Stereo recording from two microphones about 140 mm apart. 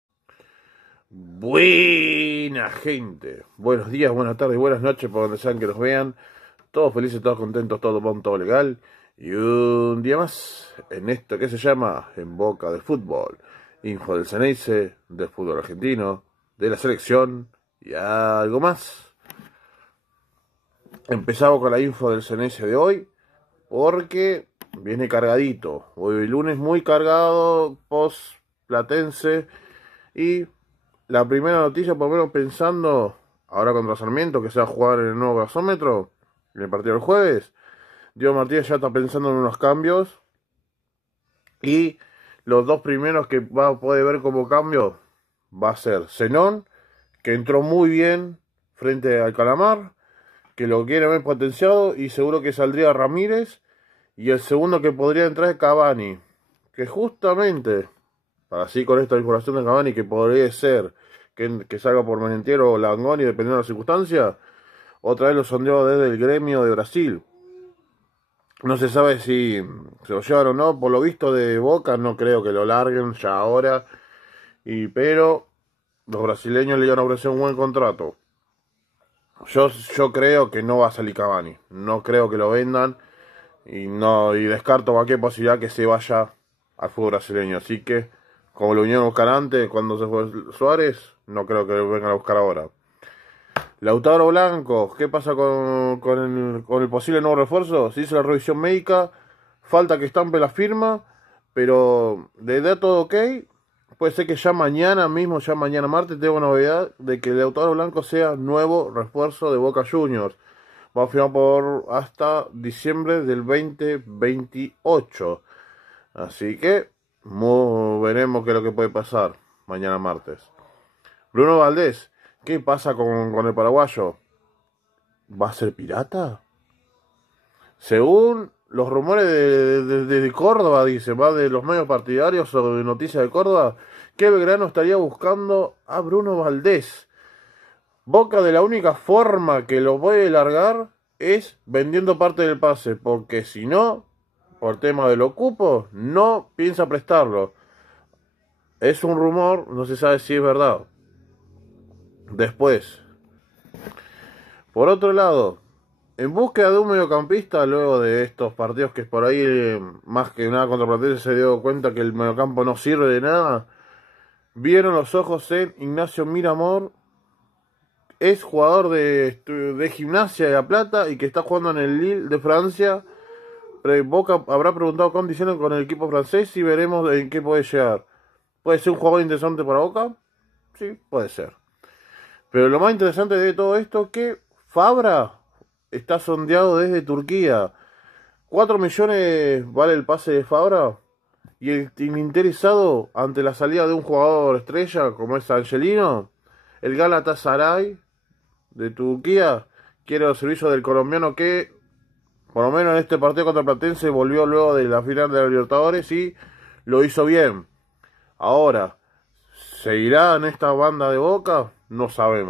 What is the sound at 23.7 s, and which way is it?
Speech, 40° right (ahead or behind).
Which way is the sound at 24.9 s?
40° right (ahead or behind).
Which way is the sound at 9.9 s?
45° right (ahead or behind).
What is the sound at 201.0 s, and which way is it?
Speech, 55° right (ahead or behind).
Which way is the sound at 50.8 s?
45° right (ahead or behind).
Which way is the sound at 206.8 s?
45° right (ahead or behind).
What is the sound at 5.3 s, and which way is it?
Speech, 40° right (ahead or behind).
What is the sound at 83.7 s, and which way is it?
Speech, 50° right (ahead or behind).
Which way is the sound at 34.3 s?
40° right (ahead or behind).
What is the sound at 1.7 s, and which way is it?
Speech, 55° right (ahead or behind).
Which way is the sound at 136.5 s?
50° right (ahead or behind).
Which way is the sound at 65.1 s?
55° right (ahead or behind).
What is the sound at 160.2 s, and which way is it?
Speech, 50° right (ahead or behind).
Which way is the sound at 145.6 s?
35° right (ahead or behind).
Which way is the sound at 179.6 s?
50° right (ahead or behind).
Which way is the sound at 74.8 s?
50° right (ahead or behind).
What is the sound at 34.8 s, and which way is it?
Speech, 50° right (ahead or behind).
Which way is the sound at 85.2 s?
35° right (ahead or behind).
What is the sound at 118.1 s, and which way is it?
Speech, 40° right (ahead or behind).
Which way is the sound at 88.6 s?
40° right (ahead or behind).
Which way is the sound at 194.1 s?
55° right (ahead or behind).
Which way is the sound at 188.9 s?
50° right (ahead or behind).